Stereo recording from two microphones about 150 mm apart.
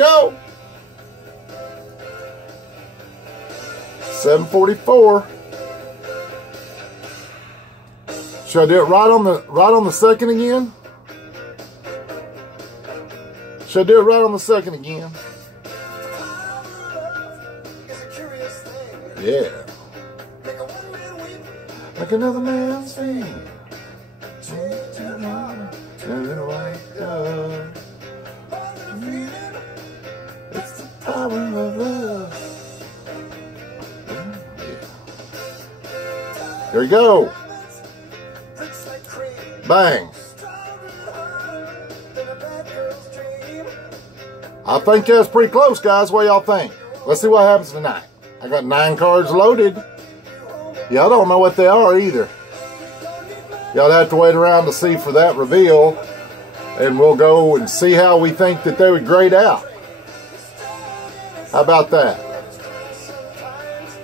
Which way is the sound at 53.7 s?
25° left (ahead or behind).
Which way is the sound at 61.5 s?
25° left (ahead or behind).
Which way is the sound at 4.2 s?
30° left (ahead or behind).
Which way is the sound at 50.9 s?
25° left (ahead or behind).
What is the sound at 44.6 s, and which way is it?
Speech, 25° left (ahead or behind).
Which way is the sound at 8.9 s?
15° left (ahead or behind).